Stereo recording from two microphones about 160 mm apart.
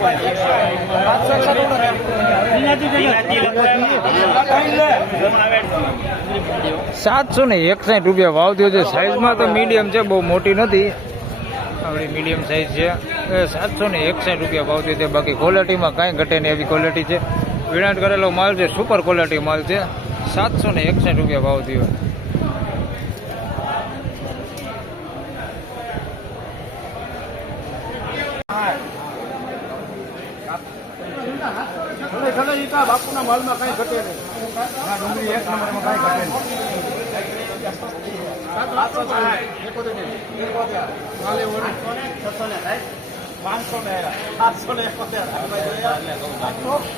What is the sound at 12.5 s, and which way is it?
A man's voice, 5° right (ahead or behind).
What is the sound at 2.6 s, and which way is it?
Speech, 45° left (ahead or behind).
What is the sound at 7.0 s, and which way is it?
Speech, 30° right (ahead or behind).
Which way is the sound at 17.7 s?
Centre (ahead or behind).